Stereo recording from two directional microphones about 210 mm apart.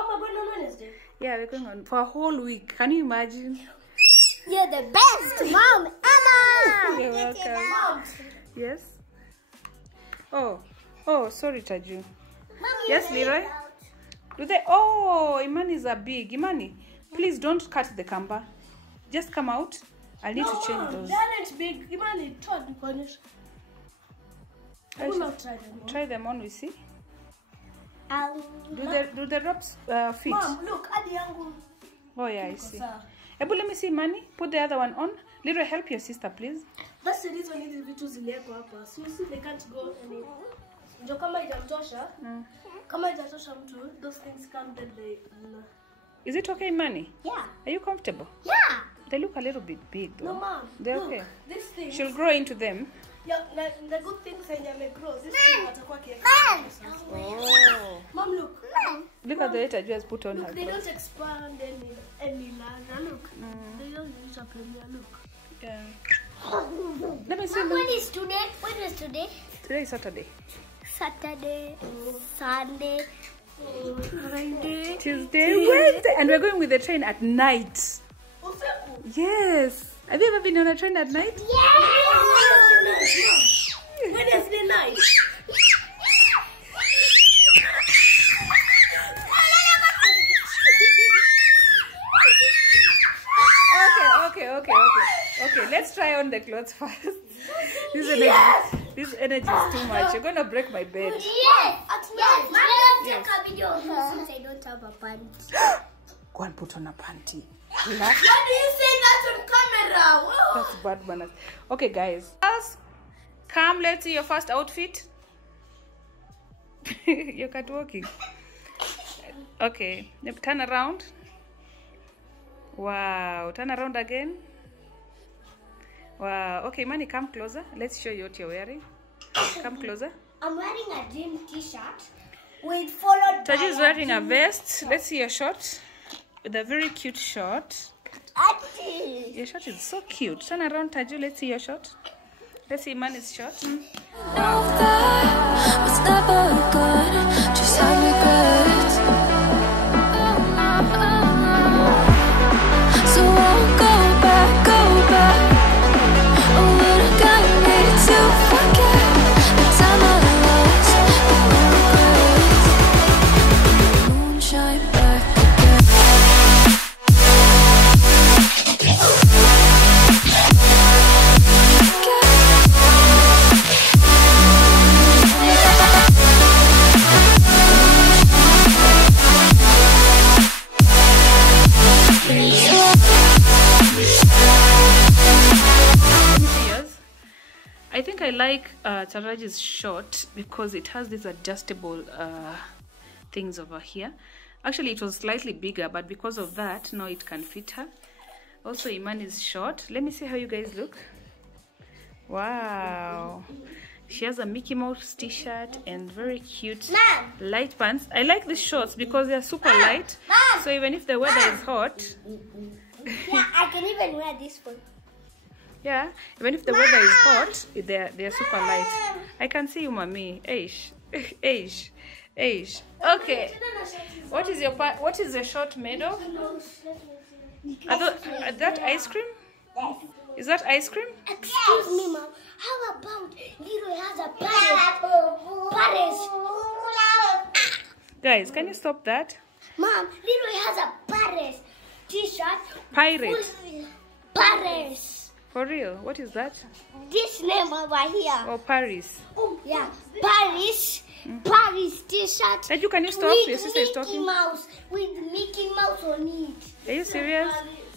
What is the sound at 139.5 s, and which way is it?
A woman's voice, 25° left (ahead or behind).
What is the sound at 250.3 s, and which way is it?
A woman's voice, centre (ahead or behind).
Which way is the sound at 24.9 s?
15° right (ahead or behind).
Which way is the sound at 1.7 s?
15° right (ahead or behind).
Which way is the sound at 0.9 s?
15° right (ahead or behind).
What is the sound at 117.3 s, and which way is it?
Speech, 5° right (ahead or behind).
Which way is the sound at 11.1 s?
15° right (ahead or behind).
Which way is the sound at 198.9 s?
10° right (ahead or behind).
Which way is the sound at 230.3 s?
5° right (ahead or behind).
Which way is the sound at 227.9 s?
10° right (ahead or behind).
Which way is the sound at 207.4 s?
10° right (ahead or behind).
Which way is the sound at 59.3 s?
10° right (ahead or behind).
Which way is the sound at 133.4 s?
5° right (ahead or behind).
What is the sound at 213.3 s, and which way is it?
A child's voice, 25° left (ahead or behind).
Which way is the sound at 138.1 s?
15° right (ahead or behind).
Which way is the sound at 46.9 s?
10° right (ahead or behind).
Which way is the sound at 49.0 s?
10° right (ahead or behind).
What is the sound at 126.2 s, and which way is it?
Speech, 10° right (ahead or behind).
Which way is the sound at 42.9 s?
15° right (ahead or behind).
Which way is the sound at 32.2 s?
10° right (ahead or behind).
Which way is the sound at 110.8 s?
10° right (ahead or behind).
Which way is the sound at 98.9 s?
5° right (ahead or behind).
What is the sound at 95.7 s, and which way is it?
A woman's voice, 10° right (ahead or behind).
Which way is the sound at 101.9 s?
5° right (ahead or behind).